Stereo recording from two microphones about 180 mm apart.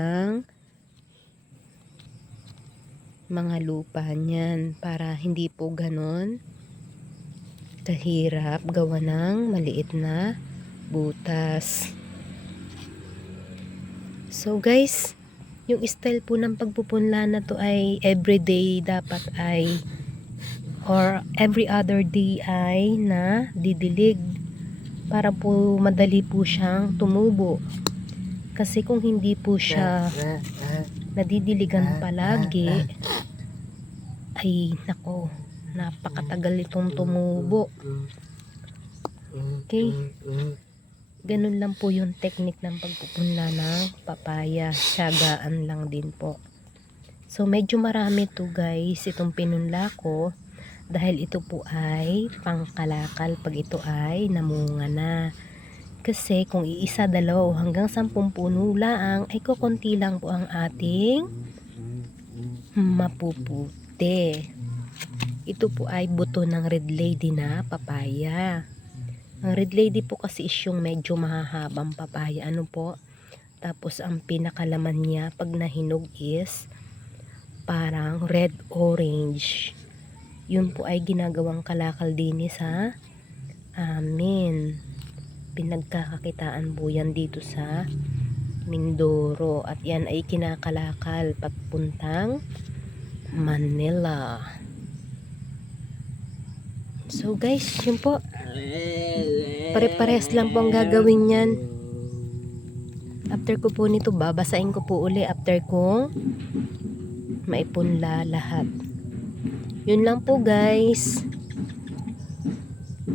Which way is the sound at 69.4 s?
5° left (ahead or behind).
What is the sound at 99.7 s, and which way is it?
Speech, 5° left (ahead or behind).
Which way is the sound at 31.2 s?
5° left (ahead or behind).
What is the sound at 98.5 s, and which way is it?
Speech, 65° left (ahead or behind).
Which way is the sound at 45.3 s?
5° left (ahead or behind).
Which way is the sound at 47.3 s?
5° left (ahead or behind).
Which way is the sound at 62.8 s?
Centre (ahead or behind).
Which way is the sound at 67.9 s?
Centre (ahead or behind).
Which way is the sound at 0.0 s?
Centre (ahead or behind).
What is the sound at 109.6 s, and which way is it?
Speech, centre (ahead or behind).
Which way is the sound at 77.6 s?
10° left (ahead or behind).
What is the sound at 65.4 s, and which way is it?
Speech, centre (ahead or behind).